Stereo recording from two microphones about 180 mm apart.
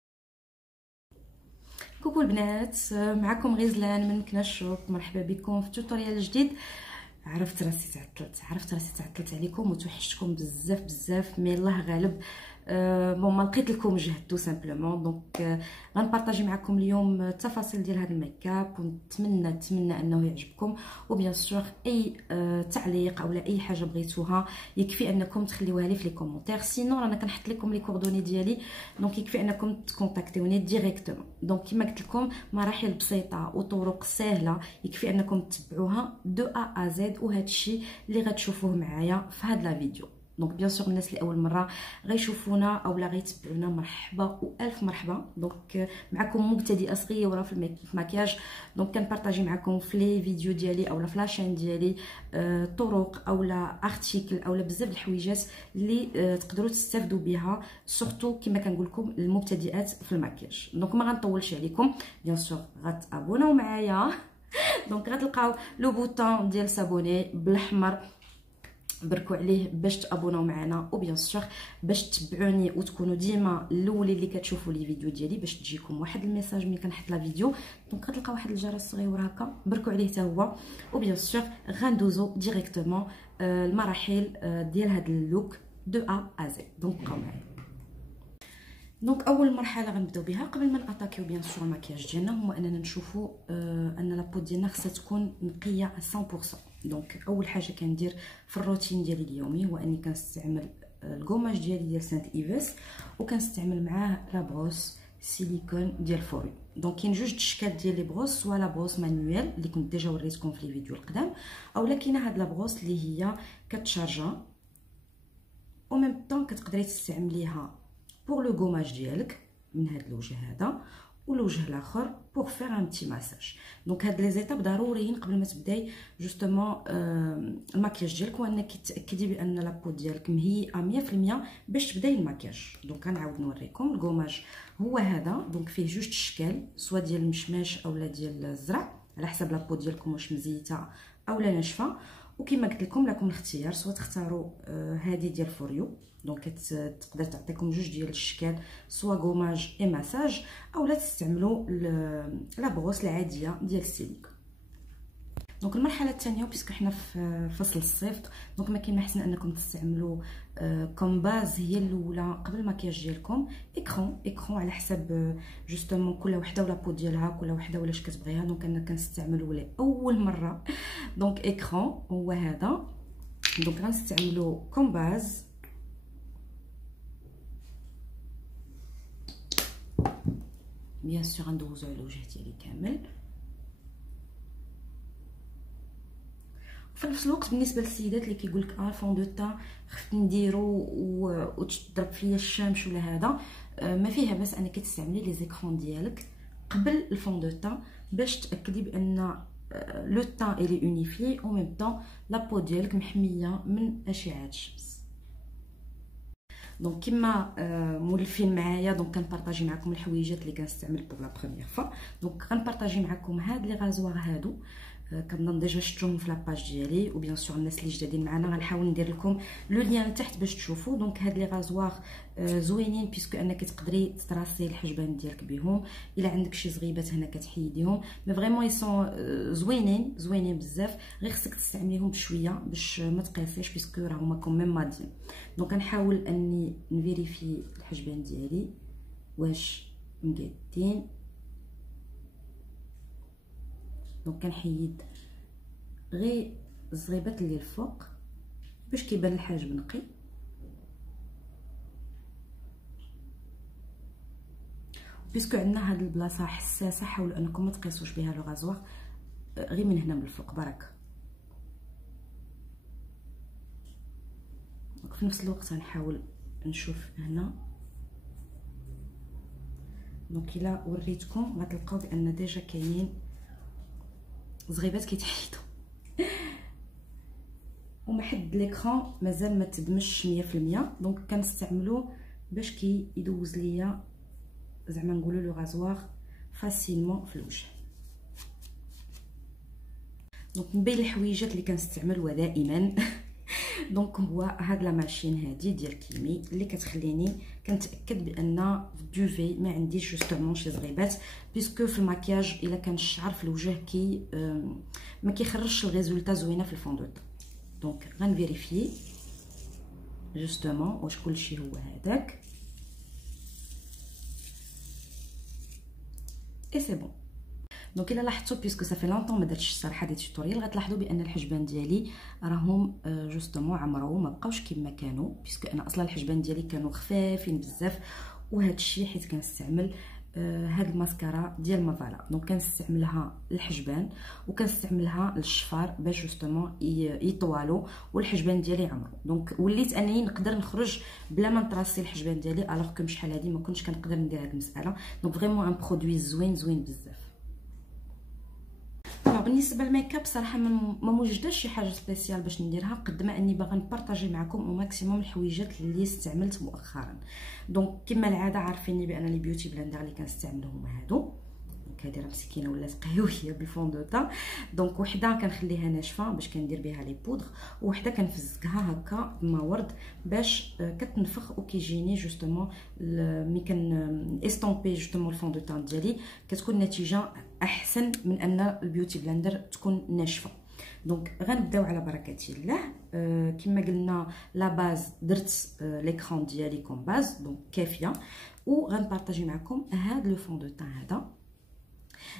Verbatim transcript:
كوكو البنات، معكم غزلان من كناشوب. مرحبا بكم في توتوريال جديد. عرفت راسي تعطلت عرفت راسي تعطلت عليكم وتوحشتكم بزاف بزاف، مي الله غالب. أه بون ما لقيت لكم جهد تو سامبلومون. دونك أه غنبارطاجي معكم اليوم التفاصيل ديال هذا الميكاب، ونتمنى نتمنى انه يعجبكم. وبيان سور اي أه تعليق اولا اي حاجه بغيتوها يكفي انكم تخليوها لي في لي كومونتير، سينو رانا كنحط لكم لي كوردوني ديالي، دونك يكفي انكم تكونتاكتيوني ديريكتومون. دونك كما قلت لكم مراحل بسيطه وطرق سهله يكفي انكم تتبعوها دو ا ا زد، وهذا الشيء اللي غتشوفوه معايا في هذا لا فيديو. دونك بيان سور الناس اللي اول مره غيشوفونا اولا غيتبعونا مرحبا والف مرحبا. دونك معكم مبتدئه صغيره في المكياج، دونك كنبارطاجي معكم في لي فيديو ديالي اولا في لاشين ديالي أه طرق اولا ارتيكل اولا بزاف د الحويجات اللي أه تقدروا تستافدوا بها، سورتو كما كنقول لكم المبتدئات في المكياج. دونك ما غنطولش عليكم، بيان سور غتابوناو معايا. دونك غتلقاو لو بوطون ديال سابوني بالاحمر، بركوا عليه باش تابوناو معنا، وبيان سور باش تتبعوني وتكونوا ديما الاولين اللي كتشوفوا لي فيديو ديالي باش تجيكم واحد الميساج ملي كنحط لا فيديو. دونك غتلقاو واحد الجرس صغير هكا، بركوا عليه حتى هو. وبيان سور غندوزو ديريكتومون آه المراحل آه ديال هذا اللوك دو ا ا زد. دونك بقاو معايا. دونك اول مرحله غنبداو بها قبل ما ناتاكيو بيان سور المكياج ديالنا، هو اننا نشوفوا آه ان لابو ديالنا خصها تكون نقيه مية بالمية. دونك اول حاجه كندير في الروتين ديالي اليومي هو اني كنستعمل الكوماج ديالي ديال سانت ايفيس، وكنستعمل معاه لا بروس سيليكون ديال فوري. دونك كاين جوج اشكال ديال لي بروس، سوا لا بروس مانيوال اللي كنت ديجا وريتكم في لي فيديو القدام، اولا كاينه هاد لا بروس اللي هي كتشارجا او ميم طون كتقدري تستعمليها بور لو كوماج ديالك من هاد الوجه هذا والوجه الاخر بور فير ان بتي ماساج. دونك هاد لي زيتاب ضروريين قبل ما تبداي جوستومون آه الماكياج ديالك، وانك تاكدي بان لابو ديالك مهيئه مية في المية باش تبداي الماكياج. دونك غنعاود نوريكم الكوماج هو هذا. دونك فيه جوج اشكال، سوا ديال المشماش اولا ديال الزرع على حسب لابو ديالكم واش مزيته اولا ناشفه. وكما قلت لكم لكم الاختيار، سوا تختاروا آه هذه ديال فوريو، دونك تقدر تعطيكم جوج ديال الاشكال، سوا كوماج اي مساج، اولا تستعملوا لا بروس العاديه ديال السيليكون. دونك المرحله الثانيه بيسك حنا في فصل الصيف، دونك ما كاين ما احسن انكم تستعملوا كوم باز هي الاولى قبل الماكياج ديالكم اكرون اكرون على حسب جوستومون كل وحده ولا بو ديالها، كل وحده ولاش كتبغيها. دونك انا كنستعملوا لاول مره دونك اكرون هو هذا. دونك غنستعملوا كوم باز بيان سور غندوزو على الوجه ديالي كامل. في نفس الوقت بالنسبه للسيدات اللي كيقول لك اه فون دو تان خفت نديرو وتضرب فيا الشمس ولا هذا، آه ما فيها باس انك تستعملي لي زيكرون ديالك قبل الفون دو تان باش تاكدي بان آه لو تان الي اونيفي او ميم طون لابو ديالك محميه من اشعه الشمس. دونك كما مولفين معايا دونك كنبارطاجي معكم الحويجات اللي كنستعمل بوغ لا بروميير فوا. دونك غنبارطاجي معكم هاد لي غازوار هادو كنظن ديجا شفتوهم في لاباج ديالي، وبيان سور الناس اللي جدادين معنا غنحاول ندير لكم لو لين تحت باش تشوفوا. دونك هاد لي غازوار زوينين بيسكو انك تقدري تراسي الحجبان ديالك بهم، الا عندك شي زغيبات هنا كتحيديهم، مي فريمون يسون زوينين زوينين بزاف، غير خصك تستعمليهم بشويه باش ما تقاسيش بيسكو راه هما كوميم مادين. دونك كنحاول اني نفيريفي الحجبان ديالي واش مقادين. دونك كنحيد غير الزغيبات اللي الفوق باش كيبان الحاجب نقي. بيسكو عندنا هاد البلاصه حساسه حاولوا انكم ما تقيسوش بها لو غازوار، غير من هنا من الفوق برك. دونك في نفس الوقت غنحاول نشوف هنا. دونك الا وريتكم غتلقاو بان ديجا كاينين زغيبات كيتحيدوا وما حد ليكران مازال ما تدمجش مية في المية. دونك كنستعملو باش كيدوز ليا زعما نقولوا لو غازوار فاسيلمون في الوجه. دونك من بين الحويجات اللي كنستعملوها دائما دونك هو هاد لا ماشين هادي ديال كيمي اللي كتخليني كنتاكد بان دوفي ما عنديش جوستومون شي زغيبات، بيسكو في الماكياج الا كان الشعر في الوجه كي ما كيخرجش الريزولطا زوينه في الفون دو طون. دونك غنفيريفي جوستومون واش كلشي هو هذاك اي سي بون. دونك الا لاحظتوا بيسكو صافي لونطون ما درتش الصراحه دي توتوريال غتلاحظوا بان الحجبان ديالي راهم جوستومون عمرو ما بقاوش كما كانوا، بيسكو انا اصلا الحجبان ديالي كانوا خفافين بزاف، وهذا الشيء حيت كنستعمل هاد الماسكارا ديال مافالا. دونك كنستعملها للحجبان وكنستعملها للشفار باش جوستومون يطوالوا والحجبان ديالي عمرو. دونك وليت انني نقدر نخرج بلا ما نطراسي الحجبان ديالي، الوغ كو شحال هادي ما كنتش كنقدر ندير هاد المساله. دونك فريمون ان برودوي زوين زوين بزاف. بالنسبه للميك اب صراحه ما موجداش شي حاجه سبيسيال باش نديرها، قد ما اني باغا نبارطاجي معكم او ماكسيموم الحويجات اللي استعملت مؤخرا. دونك كما العاده عارفيني بان لي بيوتي بلندر اللي كنستعملهم هما هادو. دونك هادي راه مسكينه ولات قهويه بالفون دو طون. دونك وحده كنخليها ناشفه باش كندير بها لي بودر، وحده كنفزكها هكا بما ورد باش كتنفخ وكيجيني جوستومون ملي كن استومبي جوستومون الفون دو طون ديالي كتكون النتيجه احسن من ان البيوتي بلندر تكون ناشفه. دونك غنبداو على بركه الله. أه كما قلنا لا باز درت أه ليكران ديالي كوم باز دونك كافيه، وغنبارطاجي معكم هذا لو فون دو طون هذا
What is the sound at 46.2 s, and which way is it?
Speech, 10° left (ahead or behind).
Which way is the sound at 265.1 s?
10° left (ahead or behind).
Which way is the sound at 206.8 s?
5° left (ahead or behind).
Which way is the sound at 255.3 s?
15° left (ahead or behind).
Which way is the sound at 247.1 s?
20° left (ahead or behind).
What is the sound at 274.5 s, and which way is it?
A woman's voice, centre (ahead or behind).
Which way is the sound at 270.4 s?
15° left (ahead or behind).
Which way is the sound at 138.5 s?
Centre (ahead or behind).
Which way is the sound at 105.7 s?
5° left (ahead or behind).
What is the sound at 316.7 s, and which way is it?
A woman's voice, 5° left (ahead or behind).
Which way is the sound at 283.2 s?
Centre (ahead or behind).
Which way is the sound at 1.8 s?
5° left (ahead or behind).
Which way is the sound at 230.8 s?
5° left (ahead or behind).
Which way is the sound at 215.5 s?
5° left (ahead or behind).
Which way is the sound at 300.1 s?
5° left (ahead or behind).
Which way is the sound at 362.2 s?
5° left (ahead or behind).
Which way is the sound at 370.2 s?
5° left (ahead or behind).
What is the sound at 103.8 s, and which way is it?
Speech, 10° left (ahead or behind).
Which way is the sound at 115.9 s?
5° left (ahead or behind).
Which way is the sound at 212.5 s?
5° left (ahead or behind).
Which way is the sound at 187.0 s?
5° left (ahead or behind).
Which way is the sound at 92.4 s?
Centre (ahead or behind).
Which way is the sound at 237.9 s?
15° left (ahead or behind).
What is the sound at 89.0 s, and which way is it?
Speech, 10° left (ahead or behind).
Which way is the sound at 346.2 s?
10° left (ahead or behind).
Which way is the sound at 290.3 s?
5° left (ahead or behind).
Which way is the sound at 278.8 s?
20° left (ahead or behind).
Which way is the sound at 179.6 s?
5° left (ahead or behind).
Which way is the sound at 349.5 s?
Centre (ahead or behind).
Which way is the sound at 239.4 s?
15° left (ahead or behind).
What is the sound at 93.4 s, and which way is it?
Speech, centre (ahead or behind).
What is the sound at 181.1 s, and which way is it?
Speech, 5° left (ahead or behind).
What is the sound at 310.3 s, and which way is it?
Speech, centre (ahead or behind).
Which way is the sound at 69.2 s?
5° left (ahead or behind).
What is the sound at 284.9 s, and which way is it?
Speech, centre (ahead or behind).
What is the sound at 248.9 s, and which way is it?
Speech, 20° left (ahead or behind).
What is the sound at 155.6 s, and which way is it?
Speech, centre (ahead or behind).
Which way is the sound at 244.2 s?
10° left (ahead or behind).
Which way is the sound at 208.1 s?
5° left (ahead or behind).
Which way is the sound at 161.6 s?
5° left (ahead or behind).